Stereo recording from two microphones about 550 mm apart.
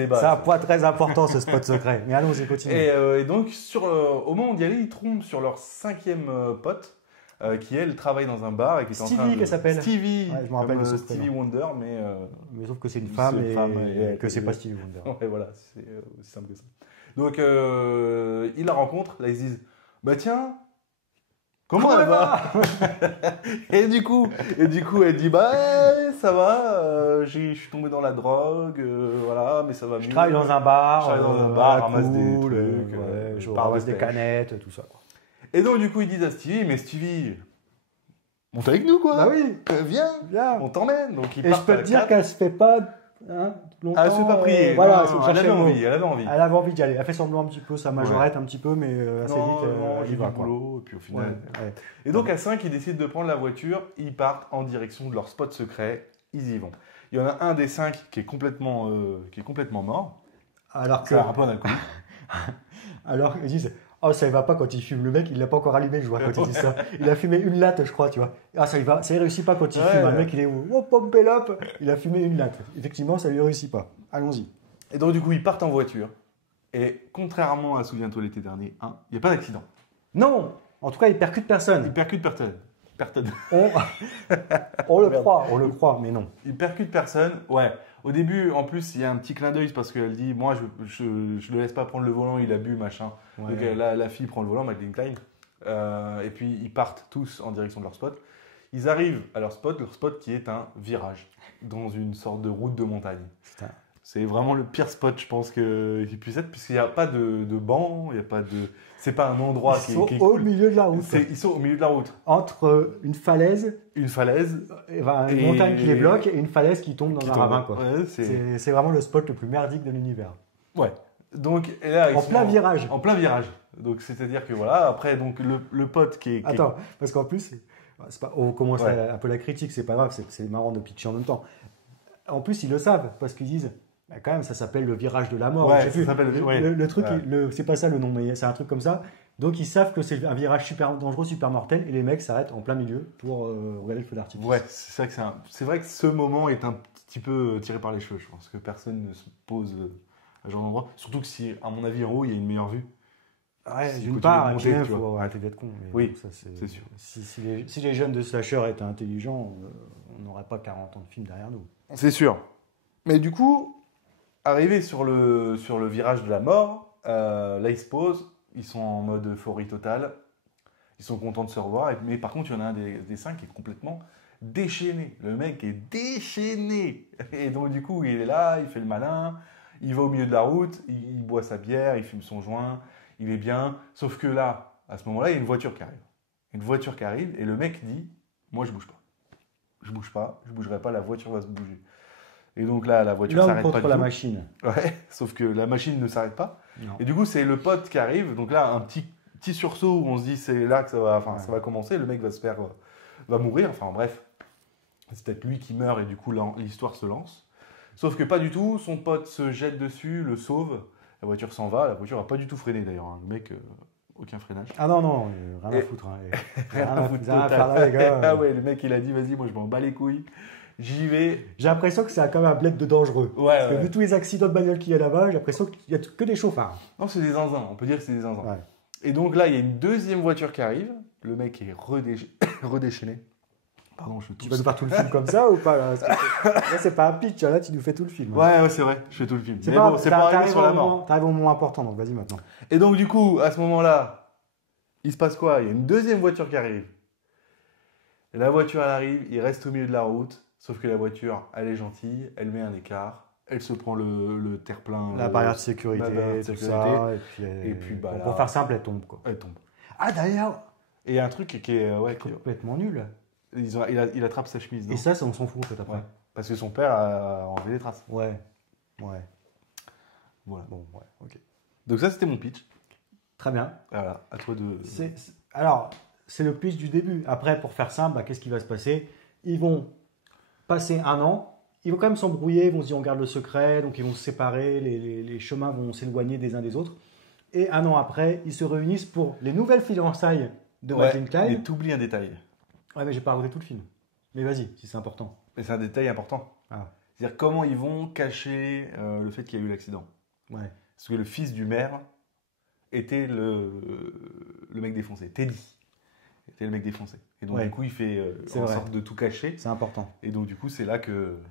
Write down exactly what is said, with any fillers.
C'est un point très important, ce spot secret. Mais allons-y, continue. Et, euh, et donc, sur, euh, au moment d'y aller, ils tombent sur leur cinquième euh, pote, euh, qui elle travaille dans un bar et qui est Stevie, en train de... qu'elle s'appelle Stevie, ouais, je me rappelle de ce Stevie Wonder, mais... Euh, mais sauf que c'est une femme et, femme et, et que c'est pas Stevie Wonder. Ouais, voilà, c'est aussi simple que ça. Donc, euh, ils la rencontrent, là ils se disent, bah tiens, comment, comment elle va, va et, du coup, et du coup, elle dit, bah ça va, euh, je suis tombé dans la drogue, euh, voilà, mais ça va mieux. Je travaille dans un bar, je travaille dans un bar, euh, ramasse cool, des trucs, euh, ouais, je ramasse des canettes, tout ça, quoi. Et donc, du coup, ils disent à Stevie, mais Stevie, monte avec nous, quoi. Bah oui, euh, viens, viens, on t'emmène. Donc, ils et je peux te dire qu'elle se fait pas hein, longtemps. Elle se fait pas prier. Euh, voilà, non, non, elle avait envie, elle avait envie. Elle avait envie d'y aller. Elle fait semblant un petit peu, sa majorette ouais. un petit peu, mais euh, assez non, vite, euh, elle y va. Boulot, et puis au final. Ouais, ouais. Et donc, à cinq, ils décident de prendre la voiture. Ils partent en direction de leur spot secret. Ils y vont. Il y en a un des cinq qui est complètement, euh, qui est complètement mort. Alors que. C'est un peu un alcoolique. Alors ils disent. Oh, ça ne va pas quand il fume. Le mec, il l'a pas encore allumé, je vois, quand il dit ça. Il a fumé une latte, je crois, tu vois. Ah, ça ne va, ça ne réussit pas quand il ouais, fume. Ouais. Le mec, il est où? Oh, pompélope. Il a fumé une latte. Effectivement, ça ne lui réussit pas. Allons-y. Et donc, du coup, ils partent en voiture. Et contrairement à Souviens-toi l'été dernier, hein, il n'y a pas d'accident. Non. En tout cas, il percute personne. Il percute personne. Personne. On, on le croit, on le croit, mais non. Il percute personne, ouais. Au début, en plus, il y a un petit clin d'œil parce qu'elle dit, moi, je ne le laisse pas prendre le volant, il a bu, machin. Ouais. Donc la, la fille prend le volant, Madeline Klein. Euh, et puis, ils partent tous en direction de leur spot. Ils arrivent à leur spot, leur spot qui est un virage dans une sorte de route de montagne. C'est vraiment le pire spot, je pense, qu'il puisse être, puisqu'il n'y a pas de, de banc, il n'y a pas de... C'est pas un endroit ils qui, sont qui est au cool. milieu de la route. Ils sont au milieu de la route. Entre une falaise, une falaise, et ben, une et montagne qui les bloque et une falaise qui tombe dans qui un tombe. ravin. Ouais, c'est vraiment le spot le plus merdique de l'univers. Ouais. Donc et là, en plein virage. En plein virage. Donc c'est-à-dire que voilà. Après donc le, le pote qui est. Qui Attends, est... parce qu'en plus, pas, on commence ouais. à, un peu la critique. C'est pas grave. C'est marrant de pitcher en même temps. En plus, ils le savent parce qu'ils disent. Quand même, ça s'appelle le virage de la mort. Ouais, ça s'appelle le, ouais. le, le truc, ouais. c'est pas ça le nom, mais c'est un truc comme ça. Donc ils savent que c'est un virage super dangereux, super mortel, et les mecs s'arrêtent en plein milieu pour euh, regarder le feu d'artifice. Ouais, c'est vrai que c'est un... c'est vrai que ce moment est un petit peu tiré par les cheveux. Je pense que personne ne se pose à ce genre d'endroit. Surtout que si, à mon avis, en haut, il y a une meilleure vue. Ouais, d'une part, il faut arrêter d'être con. Mais oui, c'est sûr. Si, si, les, si les jeunes de slasher étaient intelligents, on n'aurait pas quarante ans de film derrière nous. C'est sûr. Mais du coup. Arrivé sur le, sur le virage de la mort, euh, là ils se posent, ils sont en mode euphorie totale. Ils sont contents de se revoir, mais par contre, il y en a un des, des cinq qui est complètement déchaîné. Le mec est déchaîné. Et donc, du coup, il est là, il fait le malin, il va au milieu de la route, il, il boit sa bière, il fume son joint, il est bien. Sauf que là, à ce moment-là, il y a une voiture qui arrive. Une voiture qui arrive et le mec dit « Moi, je bouge pas. Je bouge pas, je bougerai pas, la voiture va se bouger. » Et donc là, la voiture s'arrête pas. L'homme contre la machine. Ouais, sauf que la machine ne s'arrête pas. Non. Et du coup, c'est le pote qui arrive. Donc là, un petit, petit sursaut où on se dit c'est là que ça va, enfin, ouais. ça va commencer. Le mec va se faire, va mourir. Enfin bref, c'est peut-être lui qui meurt et du coup l'histoire se lance. Sauf que pas du tout. Son pote se jette dessus, le sauve. La voiture s'en va. La voiture n'a pas du tout freiné d'ailleurs. Hein. Le mec, euh, aucun freinage. Ah non non, rien et... à foutre. Hein. rien, rien à foutre. Rien à faire là, les gars. Ah ouais, le mec il a dit vas-y, moi je m'en bats les couilles. J'y vais. J'ai l'impression que c'est quand même un bled de dangereux. Ouais, Parce que ouais. vu tous les accidents de bagnole qu'il y a là-bas, j'ai l'impression qu'il n'y a que des chauffards. Non, c'est des zinzins. On peut dire que c'est des zinzins. Ouais. Et donc là, il y a une deuxième voiture qui arrive. Le mec est redécha... redéchaîné. Pardon, je Tu vas nous faire tout le film comme ça ou pas là, là c'est pas un pitch. Là, tu nous fais tout le film. Ouais, ouais, c'est vrai. Je fais tout le film. C'est pas, bon, c'est pas arrivé sur la mort. T'arrives au moment important, donc vas-y maintenant. Et donc, du coup, à ce moment-là, il se passe quoi? Il y a une deuxième voiture qui arrive. Et la voiture, elle arrive. Il reste au milieu de la route. Sauf que la voiture, elle est gentille, elle met un écart, elle se prend le, le terre-plein. La barrière de sécurité, de sécurité, tout ça. Et puis, elle, et puis bah, pour là, faire simple, elle tombe. Quoi. Elle tombe. Ah d'ailleurs. Et il y a un truc qui est ouais, complètement qui... nul. Ils ont, il, a, il attrape sa chemise. Non? Et ça, ça on s'en fout en fait après. Ouais. Parce que son père a enlevé les traces. Ouais. Ouais. Voilà. Bon, ouais, ok. Donc ça, c'était mon pitch. Très bien. Voilà, à toi de... C'est, c'est... Alors, c'est le pitch du début. Après, pour faire simple, bah, qu'est-ce qui va se passer? Ils vont... passer un an, ils vont quand même s'embrouiller, ils vont se dire on garde le secret, donc ils vont se séparer, les, les, les chemins vont s'éloigner des uns des autres. Et un an après, ils se réunissent pour les nouvelles fiançailles de ouais, Madeline Klein. Mais t'oublies un détail. Ouais, mais j'ai pas raconté tout le film. Mais vas-y, si c'est important. Mais c'est un détail important. Ah. C'est-à-dire comment ils vont cacher euh, le fait qu'il y a eu l'accident. Ouais. Parce que le fils du maire était le, le mec défoncé, Teddy. Était le mec défoncé. Et donc, ouais. du coup, il fait euh, en vrai. sorte de tout cacher. C'est important. Et donc, du coup, c'est là que...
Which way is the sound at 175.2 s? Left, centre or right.
Left.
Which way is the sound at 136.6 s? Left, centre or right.
Centre.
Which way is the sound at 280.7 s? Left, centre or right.
Right.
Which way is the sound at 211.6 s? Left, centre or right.
Left.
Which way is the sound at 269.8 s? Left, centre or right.
Left.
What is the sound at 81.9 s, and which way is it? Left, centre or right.
A man's voice, left.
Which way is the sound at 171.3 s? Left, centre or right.
Left.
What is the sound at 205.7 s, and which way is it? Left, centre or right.
Speech, left.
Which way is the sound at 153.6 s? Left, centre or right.
Right.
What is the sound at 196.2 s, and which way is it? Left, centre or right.
Speech, left.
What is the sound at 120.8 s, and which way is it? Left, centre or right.
Speech, left.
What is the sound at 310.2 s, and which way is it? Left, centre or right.
Speech, left.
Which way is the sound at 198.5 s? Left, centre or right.
Left.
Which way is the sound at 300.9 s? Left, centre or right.
Left.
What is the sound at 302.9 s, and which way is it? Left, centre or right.
Speech, left.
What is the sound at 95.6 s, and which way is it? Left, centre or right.
Speech, left.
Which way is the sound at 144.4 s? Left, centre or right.
Left.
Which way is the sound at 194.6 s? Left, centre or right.
Left.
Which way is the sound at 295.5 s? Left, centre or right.
Left.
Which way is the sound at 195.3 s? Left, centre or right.
Left.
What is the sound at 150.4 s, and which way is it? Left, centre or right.
Speech, left.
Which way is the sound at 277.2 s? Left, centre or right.
Right.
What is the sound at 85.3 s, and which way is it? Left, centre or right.
Speech, right.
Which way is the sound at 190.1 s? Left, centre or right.
Left.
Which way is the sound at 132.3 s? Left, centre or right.
Right.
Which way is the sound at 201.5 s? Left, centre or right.
Left.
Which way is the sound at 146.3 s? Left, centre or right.
Left.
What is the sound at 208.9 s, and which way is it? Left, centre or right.
Speech, left.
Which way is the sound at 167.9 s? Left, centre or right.
Left.